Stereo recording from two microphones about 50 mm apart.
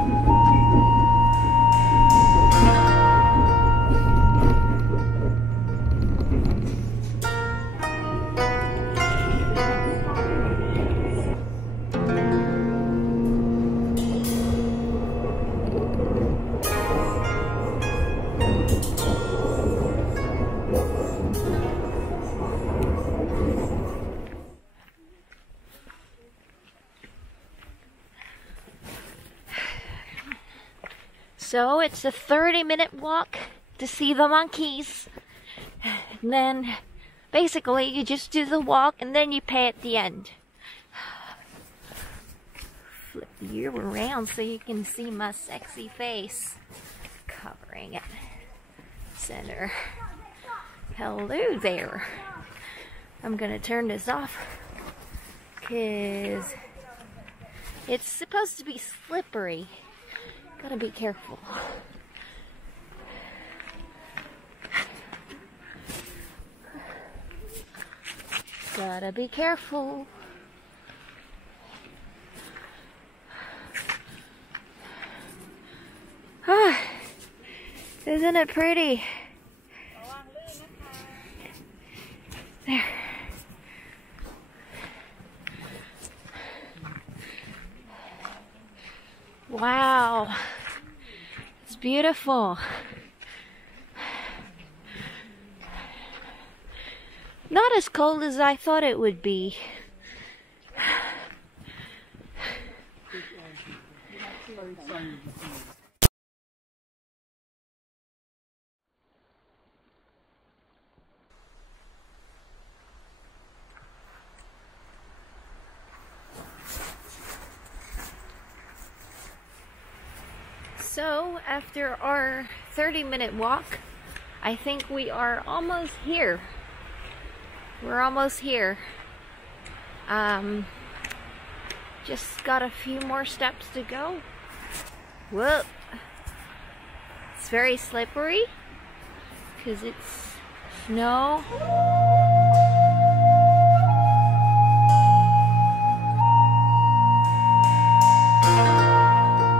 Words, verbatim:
So it's a thirty minute walk to see the monkeys. And then basically you just do the walk and then you pay at the end. Flip the ear around so you can see my sexy face. Covering it. Center. Hello there. I'm gonna turn this off because it's supposed to be slippery. Gotta be careful. Gotta be careful. Ah, isn't it pretty? There. Wow, it's beautiful. Not as cold as I thought it would be. So, after our thirty minute walk, I think we are almost here. We're almost here. Um, just got a few more steps to go. Whoop. It's very slippery because it's snow.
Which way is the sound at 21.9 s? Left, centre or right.
Left.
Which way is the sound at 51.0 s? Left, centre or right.
Left.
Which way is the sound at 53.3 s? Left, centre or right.
Left.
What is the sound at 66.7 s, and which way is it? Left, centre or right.
Sniff, right.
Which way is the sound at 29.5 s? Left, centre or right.
Centre.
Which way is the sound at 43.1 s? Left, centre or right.
Left.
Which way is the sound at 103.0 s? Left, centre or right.
Left.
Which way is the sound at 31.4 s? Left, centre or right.
Centre.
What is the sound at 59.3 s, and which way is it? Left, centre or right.
A woman's voice, left.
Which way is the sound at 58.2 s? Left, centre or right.
Centre.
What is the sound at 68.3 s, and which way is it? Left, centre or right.
Zipper, right.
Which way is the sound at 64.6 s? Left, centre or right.
Right.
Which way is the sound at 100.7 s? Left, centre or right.
Left.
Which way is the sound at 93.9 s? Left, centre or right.
Centre.